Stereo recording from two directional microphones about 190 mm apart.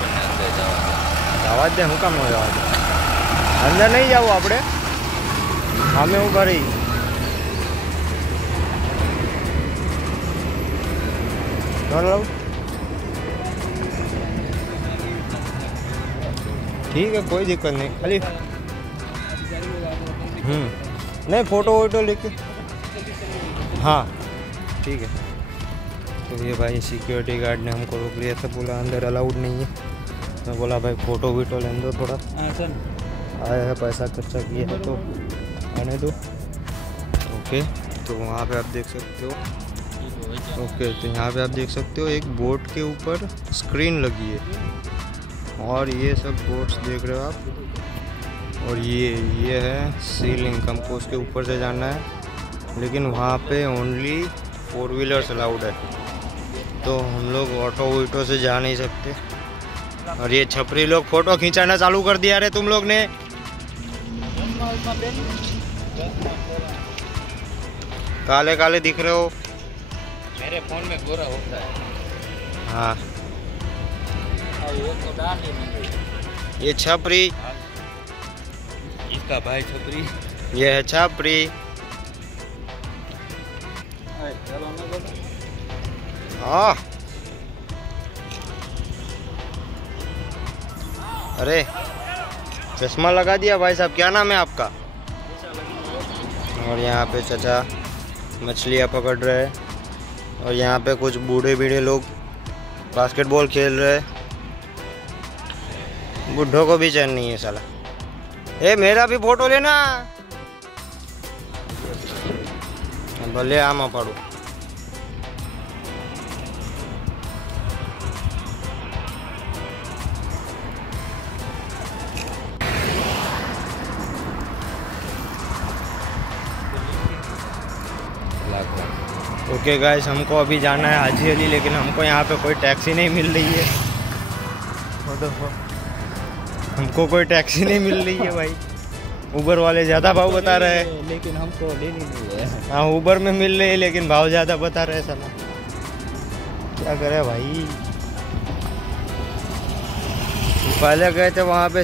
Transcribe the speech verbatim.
જવા દે, હું કામ જવા દે? અંદર નહીં જવું આપણે, સામે ઉભા રહી. लव ठीक है, कोई दिक्कत नहीं. खाली हम्म नहीं, फोटो वोटो लेके. हाँ ठीक है. तो ये भाई सिक्योरिटी गार्ड ने हमको रोक लिया था, बोला अंदर अलाउड नहीं है. मैं बोला भाई फ़ोटो वीटो लेने दो थोड़ा. आया है, पैसा खर्चा किया है तो आने दो. ओके, तो वहाँ पे आप देख सकते हो. ओके okay, तो यहाँ पे आप देख सकते हो एक बोट के ऊपर स्क्रीन लगी है और ये सब बोट्स देख रहे हो आप. और ये ये है सीलिंग, हमको उसके ऊपर से जाना है, लेकिन वहाँ पे ओनली फोर व्हीलर्स अलाउड है, तो हम लोग ऑटो वीटो से जा नहीं सकते. और ये छपरी लोग फ़ोटो खींचाना चालू कर दिया रे तुम लोग ने. काले काले दिख रहे हो. मेरे फोन में गोरा होता है. हाँ वो तो डाल ही. ये छपरी, इसका भाई छपरी, ये है छपरी. हाँ अरे चश्मा लगा दिया भाई साहब. क्या नाम है आपका? और यहाँ पे चाचा मछलियाँ पकड़ रहे हैं और यहाँ पे कुछ बूढ़े बूढ़े लोग बास्केटबॉल खेल रहे हैं. बुढ़ों को भी चैन नहीं है साला. ए मेरा भी फोटो लेना. भले आमा पड़ो. ओके गाइस, हमको अभी जाना है हाजी अली, लेकिन हमको यहाँ पे कोई टैक्सी नहीं मिल रही है. हमको कोई टैक्सी नहीं मिल रही है भाई. उबर वाले ज़्यादा भाव बता रहे हैं, लेकिन हमको लेनी नहीं है. हाँ उबर में मिल रही है, लेकिन भाव ज़्यादा बता रहे हैं साला. क्या करे भाई. पहले गए थे वहाँ पे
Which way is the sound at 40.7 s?
Centre (ahead or behind).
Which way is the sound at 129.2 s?
Centre (ahead or behind).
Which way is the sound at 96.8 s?
10° left (ahead or behind).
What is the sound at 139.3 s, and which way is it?
Speech, 10° left (ahead or behind).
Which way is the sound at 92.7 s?
20° left (ahead or behind).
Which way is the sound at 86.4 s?
5° left (ahead or behind).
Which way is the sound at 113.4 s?
5° right (ahead or behind).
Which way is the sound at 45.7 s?
Centre (ahead or behind).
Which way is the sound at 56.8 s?
20° left (ahead or behind).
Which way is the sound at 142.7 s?
5° left (ahead or behind).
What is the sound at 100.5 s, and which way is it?
Speech, 5° left (ahead or behind).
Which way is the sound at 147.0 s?
15° left (ahead or behind).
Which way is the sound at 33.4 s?
Centre (ahead or behind).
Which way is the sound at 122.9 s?
35° left (ahead or behind).